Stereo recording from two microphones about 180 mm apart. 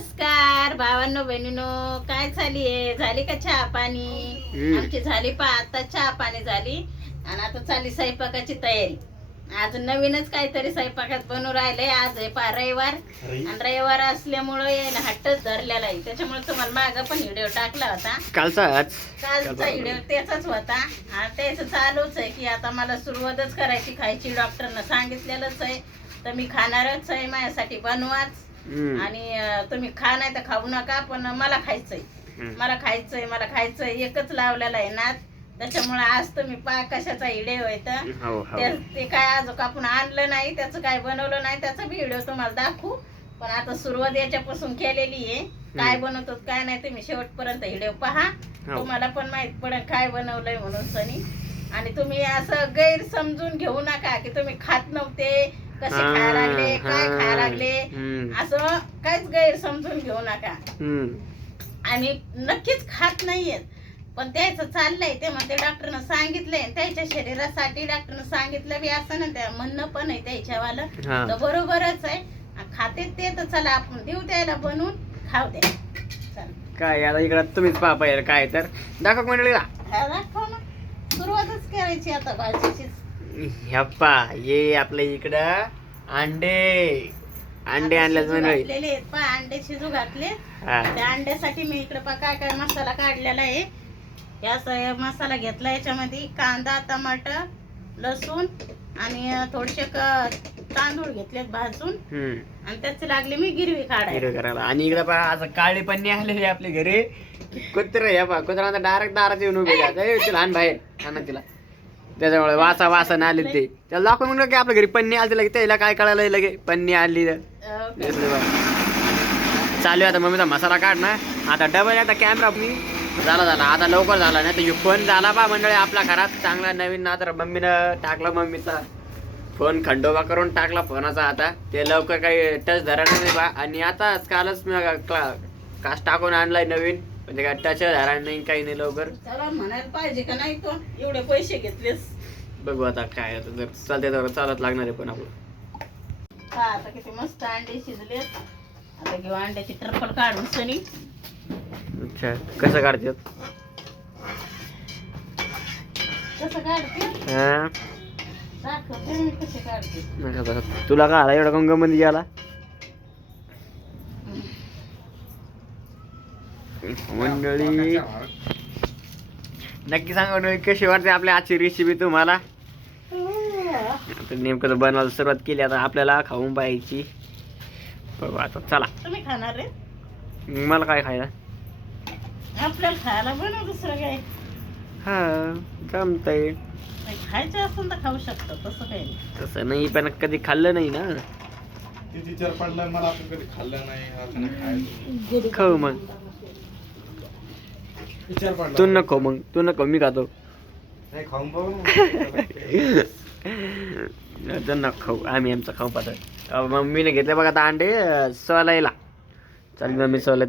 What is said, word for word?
नमस्कार भावांनो बहिणीनो, काय झाली आहे? झाली का चहा पाणी? आमची झाली पा आता चहा पाणी झाली आणि आता चालली स्वयंपाकाची तयारी. आज नवीनच काहीतरी स्वयंपाकात बनवून राहिले. आज आहे पा रविवार आणि रविवार असल्यामुळे हट्टच धरलेला आहे, त्याच्यामुळे तुम्हाला मागं पण व्हिडिओ टाकला होता कालचा कालचा व्हिडिओ त्याचाच होता. त्याच चालूच आहे की आता मला सुरुवातच करायची खायची, डॉक्टरनं सांगितलेलंच आहे तर मी खाणारच आहे. माझ्यासाठी बनवाच आणि तुम्ही खा नाही तर खाऊ नका, पण मला खायचंय मला खायचंय मला खायचंय एकच लावलेला आहे ना. त्याच्यामुळे आज तुम्ही पा कशाचा व्हिडिओ आहे ते काय आज आपण आणलं नाही, त्याचं काय बनवलं नाही, त्याचा बी व्हिडिओ तुम्हाला दाखवू. पण आता सुरुवात याच्यापासून केलेली आहे. काय बनवतो काय नाही तुम्ही शेवटपर्यंत व्हिडिओ पहा, तुम्हाला पण माहित पडेल काय बनवलंय म्हणून सनी. आणि तुम्ही असं गैर समजून घेऊ नका की तुम्ही खात नव्हते, कसे खायला लागले, काय खायला लागले, असं काहीच गैर समजून घेऊ नका. आणि नक्कीच खात नाहीयेत, पण त्याचं चाललंय ते म्हणते डॉक्टरनं सांगितलंय, त्याच्या शरीरासाठी डॉक्टरनं सांगितलं बी असं ना, त्या म्हणणं पण आहे त्याच्यावालं तर बरोबरच आहे. खाते ते तर चला आपण देऊ त्याला बनवून खाऊ द्या. काय आता इकडं तुम्हीच पापा यार काय तर दाखव मंडळीला, दाखव ना. सुरुवातच करायची आता भाजीची. ह्याप्पा ये आपल्या इकडं अंडे अंडे आणले मंडळी, अंडे शिजू घातले. त्या अंड्यासाठी मी इकडे पा काय काय मसाला काढलेला आहे. या मसाला घेतला, याच्यामध्ये कांदा, टमाटर, लसूण आणि थोडेसे तांदूळ घेतलेत भाजून आणि त्याची लागली मी गिरवी काढायला. आणि इकडे पहा असं काळी पन्नी आलेली आपल्या घरी. कुत्र या पा कुत्रा डायरेक्ट दारात येऊन उभे लहान बाहेर आणा तिला, त्याच्यामुळे वासा वासा नाही आले ते. त्याला दाखवून म्हणलं की आपल्या घरी पन्नी आली लगे, त्याला काय कळायला लगे पन्नी आली. चालू आता मम्मीचा मसाला काढ ना. आता डबल आता कॅमेरा मी झाला झाला आता लवकर झाला नाही तर फोन झाला बा मंडळी आपल्या घरात चांगला नवीन ना. तर मम्मीनं टाकला, मम्मीचा फोन खंडोबा करून टाकला फोनाचा. आता ते लवकर काही टच धरायला नाही बा. आणि आता कालच मी काच टाकून आणलाय नवीन, म्हणजे काय टच धरायला नाही काही नाही लवकर. म्हणायला पाहिजे का नाही तो एवढे पैसे घेतलेस. बघू आता काय आता जर चालते तर चालत लागणार आहे. पण आपलं आता किती मस्त अंडे शिजले. आता घेऊ अंड्याची टरफल काढून सनी. अच्छा कसं काढते कसं काढते दाखवते मी कसे काढते. तुला का आला एवढा गंगा मध्ये गेला मंडळी? नक्की सांगा मंडळी कशी वाटते आपल्या आजची रेसिपी तुम्हाला. नेमकं बनवायला सुरुवात केली, आता आपल्याला खाऊन पाहायची. बघू आता चला. तुम्ही खाणार रे? मला काय खायला? आपल्याला खायला बनव दुसरं काय. हा जमतंय, खायचं असेल तर खाऊ शकतो, तसं काही नाही. तसं नाही, पण कधी खाल्लं नाही ना. मला कधी खाल्लं नाही, खाऊ मग. तू नको मग, तू नको मी खातो. खाऊन नको खाऊ, आम्ही आमचं खाऊ पाहतो. मम्मीने घेतले बघा आता अंडे सोलायला. चालेल मम्मी सोलत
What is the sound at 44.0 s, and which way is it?
A woman's voice, 5° left (ahead or behind).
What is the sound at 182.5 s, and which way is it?
Speech, 15° left (ahead or behind).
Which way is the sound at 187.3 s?
10° left (ahead or behind).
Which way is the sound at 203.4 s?
10° left (ahead or behind).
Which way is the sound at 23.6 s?
5° left (ahead or behind).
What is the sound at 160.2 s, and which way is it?
Speech, 20° left (ahead or behind).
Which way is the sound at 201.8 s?
10° left (ahead or behind).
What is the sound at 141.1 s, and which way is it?
A woman's voice, 70° left (ahead or behind).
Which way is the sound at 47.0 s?
5° left (ahead or behind).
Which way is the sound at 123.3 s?
Centre (ahead or behind).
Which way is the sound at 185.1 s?
10° left (ahead or behind).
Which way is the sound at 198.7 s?
5° left (ahead or behind).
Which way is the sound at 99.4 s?
5° left (ahead or behind).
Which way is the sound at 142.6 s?
Centre (ahead or behind).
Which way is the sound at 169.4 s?
5° left (ahead or behind).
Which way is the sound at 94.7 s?
15° left (ahead or behind).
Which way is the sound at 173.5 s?
10° left (ahead or behind).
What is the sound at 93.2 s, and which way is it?
Speech, 35° left (ahead or behind).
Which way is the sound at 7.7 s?
5° left (ahead or behind).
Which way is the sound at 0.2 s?
Centre (ahead or behind).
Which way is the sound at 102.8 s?
10° right (ahead or behind).